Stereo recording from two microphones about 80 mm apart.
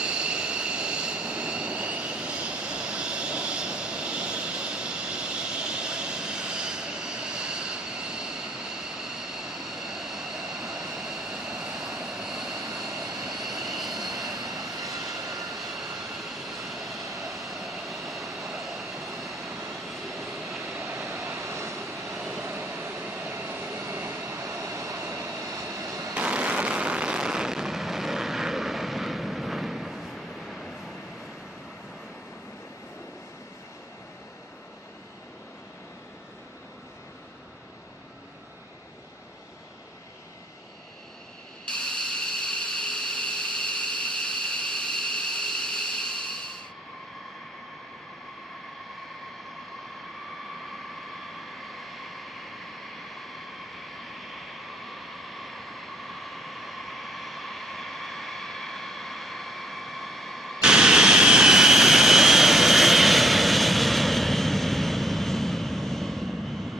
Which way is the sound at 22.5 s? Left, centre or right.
Right.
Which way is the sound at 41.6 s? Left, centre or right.
Centre.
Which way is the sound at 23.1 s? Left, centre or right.
Right.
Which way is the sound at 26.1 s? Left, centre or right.
Centre.